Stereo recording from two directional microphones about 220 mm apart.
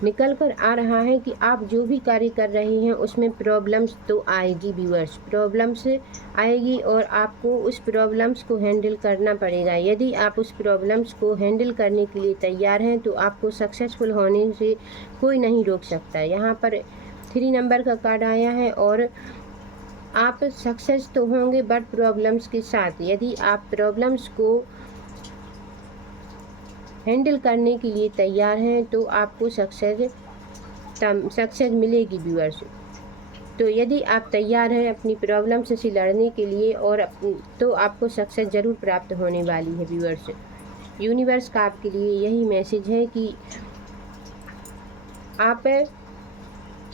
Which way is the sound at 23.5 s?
50° right (ahead or behind).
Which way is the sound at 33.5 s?
50° right (ahead or behind).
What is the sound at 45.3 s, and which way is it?
Speech, 45° right (ahead or behind).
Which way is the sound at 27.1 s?
50° right (ahead or behind).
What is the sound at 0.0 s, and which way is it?
A woman's voice, 45° right (ahead or behind).